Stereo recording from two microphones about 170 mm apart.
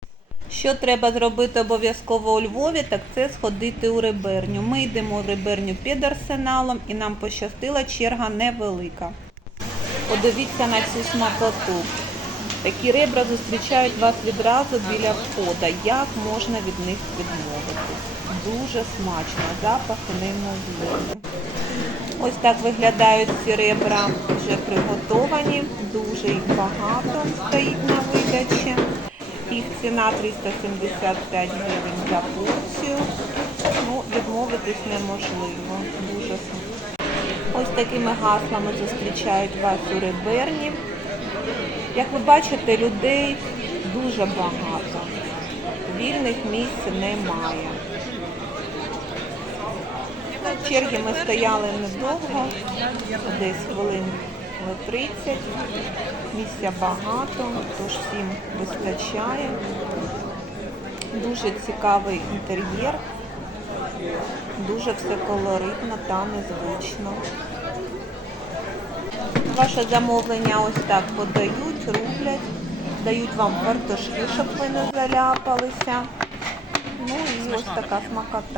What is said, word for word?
Що треба зробити обов'язково у Львові, так це сходити у реберню. Ми йдемо в реберню під Арсеналом і нам пощастила, черга невелика. Подивіться на цю смакоту. Такі ребра зустрічають вас відразу біля входу. Як можна від них відмовитись? Дуже смачно, запах неймовірний. Ось так виглядають ці ребра вже приготовані. Дуже їх багато стоїть на видачі. Їх ціна триста сімдесят п'ять гривень за порцію. Ну, відмовитись неможливо. Дуже смачно. Ось такими гаслами зустрічають вас у реберні. Як ви бачите, людей дуже багато. Вільних місць немає. На черги ми стояли недовго, десь хвилин тридцять. Місця багато, тож всім вистачає. Дуже цікавий інтер'єр. Дуже все колоритно та незвично. Ваше замовлення ось так подають, рублять, дають вам картошки, щоб ви не заляпалися. Ну і ось така смакота.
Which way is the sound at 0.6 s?
10° right (ahead or behind).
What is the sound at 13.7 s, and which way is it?
Speech, 20° right (ahead or behind).